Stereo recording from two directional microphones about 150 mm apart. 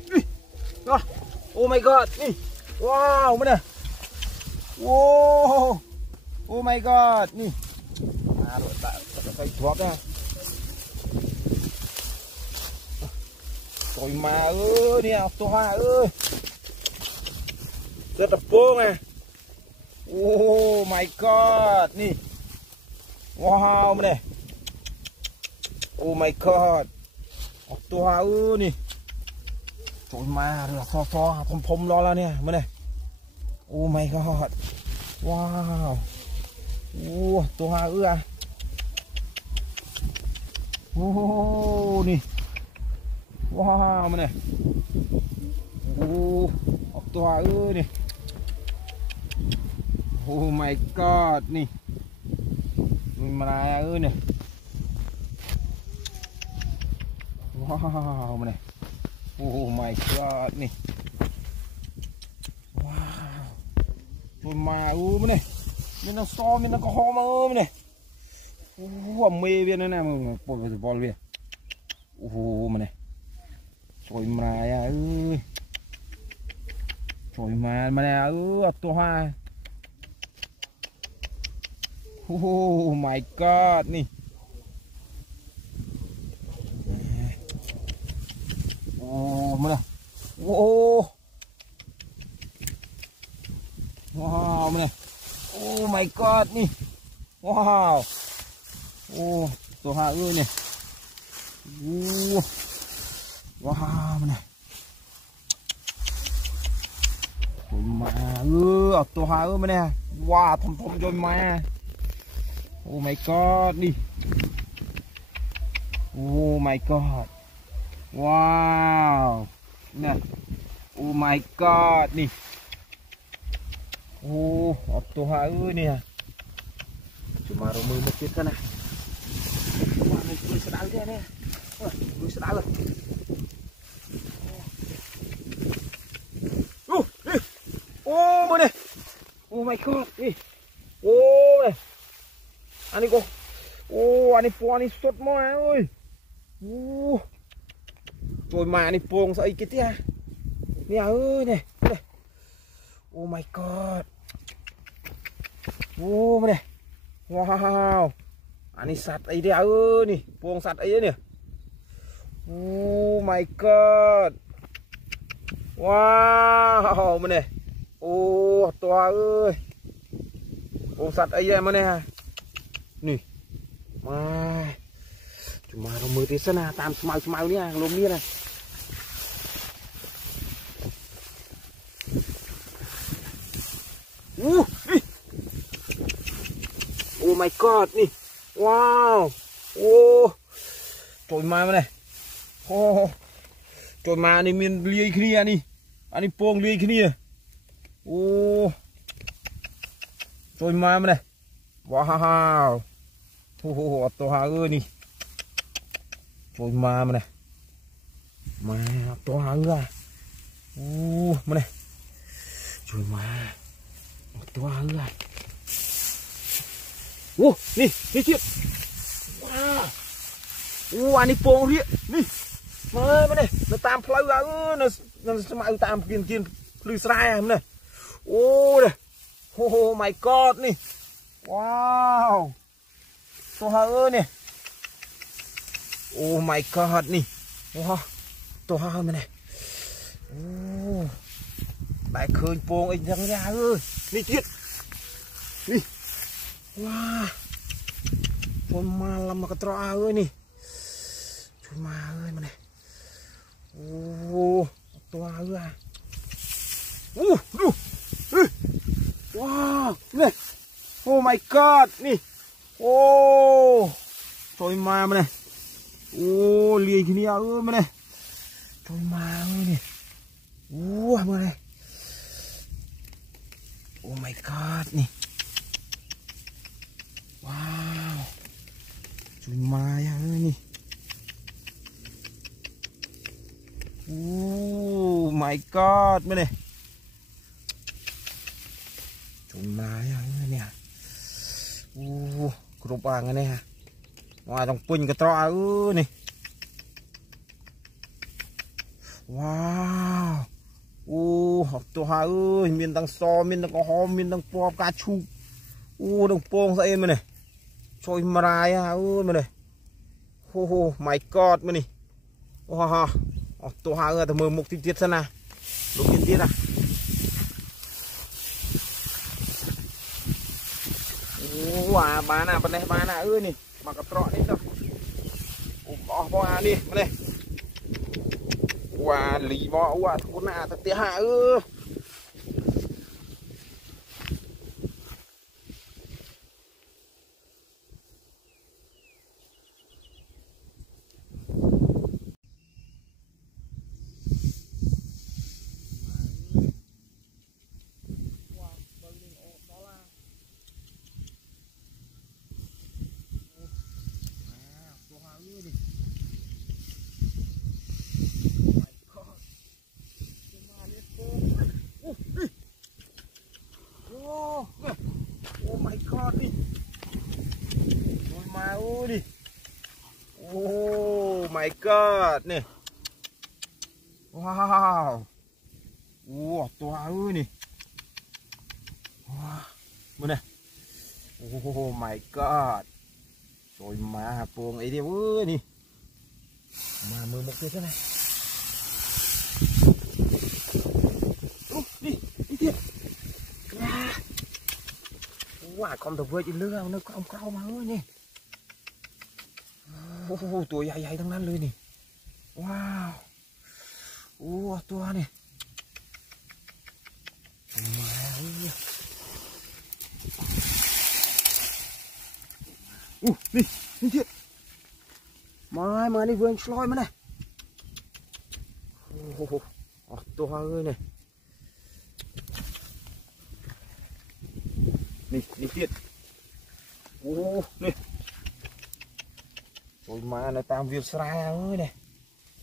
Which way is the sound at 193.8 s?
50° right (ahead or behind).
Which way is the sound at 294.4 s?
25° right (ahead or behind).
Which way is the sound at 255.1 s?
5° right (ahead or behind).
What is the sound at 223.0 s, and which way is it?
Speech, centre (ahead or behind).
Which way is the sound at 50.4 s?
45° right (ahead or behind).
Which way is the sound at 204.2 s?
45° right (ahead or behind).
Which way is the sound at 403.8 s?
10° left (ahead or behind).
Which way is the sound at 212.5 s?
15° right (ahead or behind).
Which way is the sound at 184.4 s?
5° right (ahead or behind).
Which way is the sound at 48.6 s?
45° right (ahead or behind).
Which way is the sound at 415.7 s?
Centre (ahead or behind).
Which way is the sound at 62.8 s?
90° right.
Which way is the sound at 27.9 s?
45° right (ahead or behind).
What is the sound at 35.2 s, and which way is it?
Speech, 35° right (ahead or behind).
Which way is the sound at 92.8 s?
40° right (ahead or behind).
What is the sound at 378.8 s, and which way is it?
Roaring cats, 5° right (ahead or behind).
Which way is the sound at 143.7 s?
40° right (ahead or behind).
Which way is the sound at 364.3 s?
10° right (ahead or behind).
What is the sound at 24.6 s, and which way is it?
Tick-tock, 50° right (ahead or behind).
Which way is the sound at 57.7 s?
40° right (ahead or behind).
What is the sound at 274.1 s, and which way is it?
Vehicle, 20° right (ahead or behind).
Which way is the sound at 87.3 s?
40° right (ahead or behind).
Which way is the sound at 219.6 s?
50° right (ahead or behind).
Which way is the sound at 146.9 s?
55° right (ahead or behind).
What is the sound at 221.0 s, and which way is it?
Speech, 5° right (ahead or behind).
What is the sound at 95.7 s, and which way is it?
Speech, 30° right (ahead or behind).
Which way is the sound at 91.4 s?
35° right (ahead or behind).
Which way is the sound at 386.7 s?
20° right (ahead or behind).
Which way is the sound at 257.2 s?
5° left (ahead or behind).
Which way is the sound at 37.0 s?
45° right (ahead or behind).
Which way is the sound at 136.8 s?
15° right (ahead or behind).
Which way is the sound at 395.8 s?
5° left (ahead or behind).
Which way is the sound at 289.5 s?
15° right (ahead or behind).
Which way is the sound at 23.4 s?
50° right (ahead or behind).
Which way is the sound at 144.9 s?
80° right.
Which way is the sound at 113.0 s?
30° right (ahead or behind).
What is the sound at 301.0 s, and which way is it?
Speech, 15° right (ahead or behind).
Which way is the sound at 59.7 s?
40° right (ahead or behind).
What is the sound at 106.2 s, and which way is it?
Music, 45° right (ahead or behind).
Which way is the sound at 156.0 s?
40° right (ahead or behind).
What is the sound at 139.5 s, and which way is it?
Speech, 45° right (ahead or behind).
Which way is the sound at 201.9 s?
30° right (ahead or behind).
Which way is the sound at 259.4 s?
30° right (ahead or behind).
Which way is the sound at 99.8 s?
40° right (ahead or behind).